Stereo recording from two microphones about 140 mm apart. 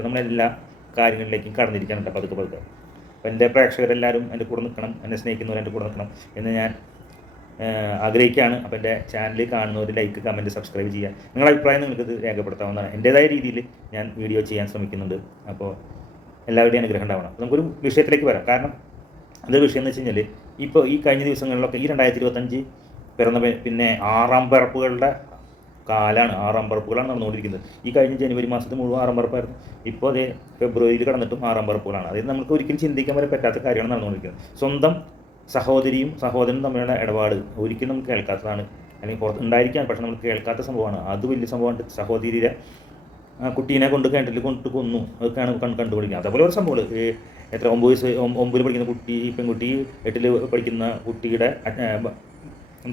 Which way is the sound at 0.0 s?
25° left (ahead or behind).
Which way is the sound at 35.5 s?
25° left (ahead or behind).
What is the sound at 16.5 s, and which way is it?
Speech, 25° left (ahead or behind).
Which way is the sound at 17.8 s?
25° left (ahead or behind).